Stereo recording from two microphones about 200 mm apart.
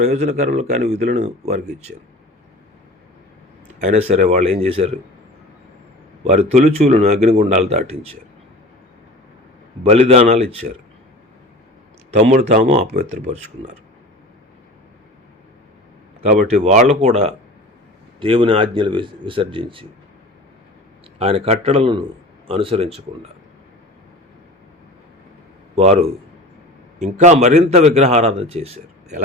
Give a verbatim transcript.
ప్రయోజనకరములు కాని విధులను వారికి ఇచ్చాను. అయినా సరే వాళ్ళు ఏం చేశారు? వారి తొలిచూలను అగ్నిగుండాలు దాటించారు, బలిదానాలు ఇచ్చారు, తమ్ముడు తాము అపవిత్రపరుచుకున్నారు. కాబట్టి వాళ్ళు కూడా దేవుని ఆజ్ఞలు విసర్జించి ఆయన కట్టడలను అనుసరించకుండా వారు ఇంకా మరింత విగ్రహారాధన చేశారు.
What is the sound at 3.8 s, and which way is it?
Speech, 35° right (ahead or behind).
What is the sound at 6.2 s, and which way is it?
Speech, 30° right (ahead or behind).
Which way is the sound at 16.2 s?
35° right (ahead or behind).